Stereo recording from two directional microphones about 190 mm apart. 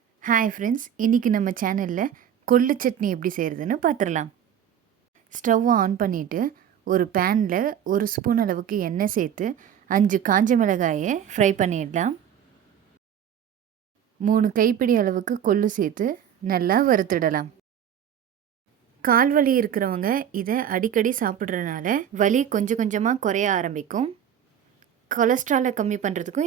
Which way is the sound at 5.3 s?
45° right (ahead or behind).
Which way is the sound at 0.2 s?
45° right (ahead or behind).